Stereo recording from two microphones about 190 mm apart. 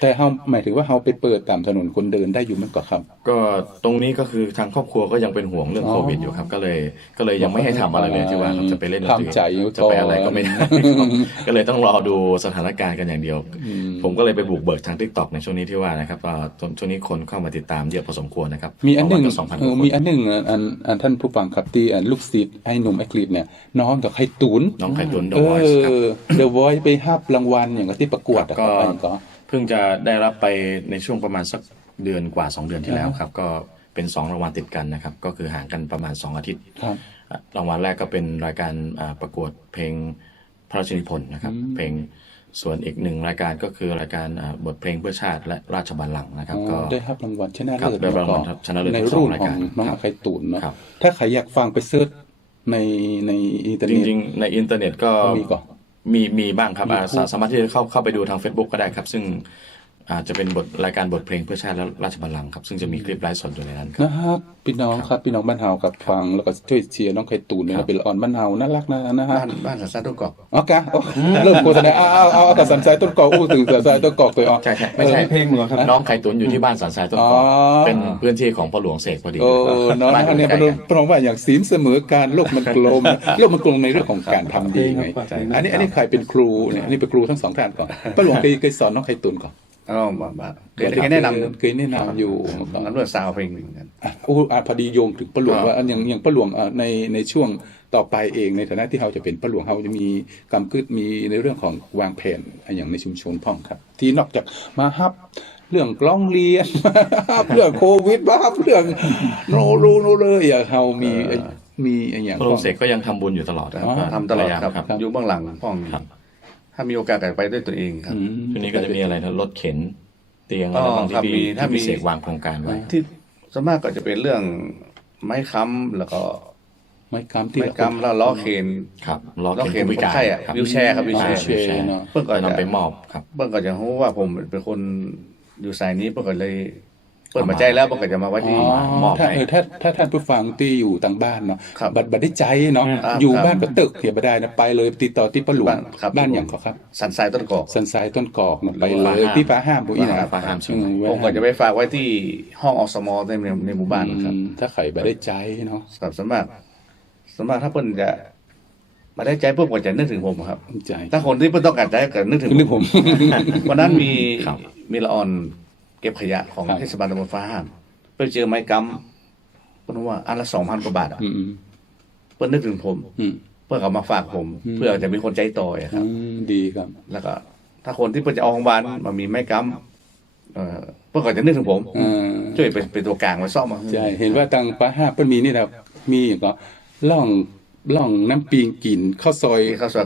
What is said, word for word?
แต่เฮาหมายถึงว่าเฮาไปเปิดตามถนนคนเดินได้อยู่มั้ยก็ครับก็ตรงนี้ก็คือทางครอบครัวก็ยังเป็นห่วงเรื่องโควิดอยู่ครับก็เลยก็เลยยังไม่ให้ทำอะไรเลยที่ว่าจะไปเล่นดนตรีจะไปอะไรก็ไม่ได้ก็เลยต้องรอดูสถานการณ์กันอย่างเดียวผมก็เลยไปบุกเบิกทาง TikTok ในช่วงนี้ที่ว่านะครับช่วงนี้คนเข้ามาติดตามเยอะพอสมควรนะครับมีอันนึงมีอันนึงอันอันท่านผู้ฟังครับที่ลูกศิษย์ไอ้หนุ่มไอ้คลิปเนี่ยน้องกับไข่ตุ๋นน้องไข่ตุ๋น The Voice ครับ The Voice ไปรับรางวัลอย่างที่ประกวดก็เพิ่งจะได้รับไปในช่วงประมาณสักเดือนกว่าสองเดือนที่แล้วครับก็เป็นสองรางวัลติดกันนะครับก็คือห่างกันประมาณสองอาทิตย์รางวัลแรกก็เป็นรายการประกวดเพลงพระราชนิพนธ์นะครับเพลงส่วนอีกหนึ่งรายการก็คือรายการบทเพลงเพื่อชาติและราชบัลลังก์นะครับก็ได้รับรางวัลชนะเลิศในรุ่นของน้องไข่ตุ๋นเนาะถ้าใครอยากฟังไปเสิร์ชในในอินเทอร์เน็ตจริงๆในอินเทอร์เน็ตก็มีมีบ้างครับสามารถที่จะเข้าเข้าไปดูทาง Facebook ก็ได้ครับซึ่งอาจจะเป็นบทรายการบทเพลงเพื่อชาติและราชบัลลังก์ครับซึ่งจะมีคลิปไลฟ์สดอยู่ในนั้นครับนะครับพี่น้องครับพี่น้องบ้านเฮาครับฟังแล้วก็ช่วยเชียร์น้องไข่ตุ๋นเนี่ยเป็นละอ่อนบ้านเฮาน่ารักนะนะฮะบ้านบ้านสันทรายต้นกอกอ๋อกะเริ่มโฆษณาเอาเอาเอาแต่สันทรายต้นกอกอู้ถึงสันทรายต้นกอกตัวอ๋อใช่ๆไม่ใช่เพลงเหมือนครับน้องไข่ตุ๋นอยู่ที่บ้านสันทรายต้นกอกเป็นพื้นที่ของพ่อหลวงเสกพอดีโอ้น้องเนี่ยเพราะว่าอย่างศีลเสมอการโลกมันกลมโลกมันกลมในเรื่องของการทำดีไงอันนี้อันนี้ใครเป็นครูเนี่ยอันนี้เป็นครูทั้งสองท่านก่อนพ่อหลวงเคยสอนน้องไข่ตุ๋นก่อนอ๋อมาเคยแนะนำเคยแนะนำอยู่ตอนนั้นด้วยซาวเพลงเหมือนกันโอ้พอดีโยงถึงป้าหลวงว่าอย่างอย่างป้าหลวงในในช่วงต่อไปเองในฐานะที่เราจะเป็นป้าหลวงเราจะมีกำกึศมีในเรื่องของวางแผนอย่างในชุมชนพ่องครับที่นอกจากมาฮับเรื่องกล้องเรียนมาฮับเรื่องโควิดมาฮับเรื่องโนรูโนเลยอย่างเรามีมีอย่างพระองค์เสกก็ยังทำบุญอยู่ตลอดครับทำตลอดครับอยู่เบื้องหลังพ่องครับถ้ามีโอกาสไปด้วยตัวเองครับทีนี้ก็จะมีอะไรนะรถเข็นเตียงอะไรบางที่ถ้ามีเสกวางโครงการไว้ที่ส่วนมากก็จะเป็นเรื่องไม้ค้ำแล้วก็ไม้ค้ำที่ไม้ค้ำแล้วล้อเข็นครับล้อเข็นคนไข้อะวิวแชร์ครับวิวแชร์เพิ่งก็จะนำไปมอบครับเพิ่งก็จะรู้ว่าผมเป็นคนอยู่สายนี้เพิ่งก็เลยเปิดมาใจแล้วเพิ่งก็จะมาไว้ที่มอบให้ถ้าถ้าท่านผู้ฟังที่อยู่ต่างบ้านเนาะบัดบัดได้ใจเนาะอยู่บ้านก็ตึกเหี่ยบ่ได้นะไปเลยติดต่อที่ป้าหลวงบ้านอย่างเขาครับสันทรายต้นกอกสันทรายต้นกอกไปเลยที่ฟ้าห้ามปุ้ยนะฟ้าห้ามผมก็จะไปฝากไว้ที่ห้องอสมในในหมู่บ้านครับถ้าใครบัดได้ใจเนาะสมัครสมัครถ้าเพิ่นจะมาได้ใจพวกผมจะนึกถึงผมครับถ้าคนที่เพิ่นต้องการใจก็นึกถึงผมวันนั้นมีมีละอ่อนเก็บขยะของเทศบาลตำบลฟ้าห้ามไปเจอไม้กำเพิ่นว่าอันละสองพันกว่าบาทอ่ะเพิ่นนึกถึงผมเพื่อเอามาฝากผมเพื่อจะมีคนใจต่อครับดีครับแล้วก็ถ้าคนที่เพิ่นจะเอาของบ้านมามีไม้กำเอ่อเพิ่นก็จะนึกถึงผมช่วยเป็นเป็นตัวกลางไว้ซ่อมมาใช่เห็นว่าทางฟ้าห้ามเพิ่นมีนี่นะมีก็ล่องล่องน้ำปิงกินข้าวซอยข้าวซอย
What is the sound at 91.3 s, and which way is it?
A man's voice, 40° left (ahead or behind).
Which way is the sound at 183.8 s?
40° left (ahead or behind).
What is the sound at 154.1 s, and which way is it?
A man's voice, 40° left (ahead or behind).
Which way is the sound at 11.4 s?
40° left (ahead or behind).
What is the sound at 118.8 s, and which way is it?
Speech, 40° left (ahead or behind).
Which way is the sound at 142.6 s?
40° left (ahead or behind).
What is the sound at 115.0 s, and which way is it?
Speech, 5° right (ahead or behind).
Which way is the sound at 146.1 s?
40° left (ahead or behind).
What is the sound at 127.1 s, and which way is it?
Speech, 40° left (ahead or behind).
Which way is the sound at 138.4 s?
40° left (ahead or behind).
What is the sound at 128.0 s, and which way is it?
A man's voice, 5° right (ahead or behind).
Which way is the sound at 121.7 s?
40° left (ahead or behind).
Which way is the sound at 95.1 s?
45° left (ahead or behind).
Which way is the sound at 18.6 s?
30° left (ahead or behind).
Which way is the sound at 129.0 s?
40° left (ahead or behind).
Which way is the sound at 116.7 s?
5° right (ahead or behind).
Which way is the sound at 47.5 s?
35° left (ahead or behind).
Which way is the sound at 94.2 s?
40° left (ahead or behind).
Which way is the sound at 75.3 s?
25° left (ahead or behind).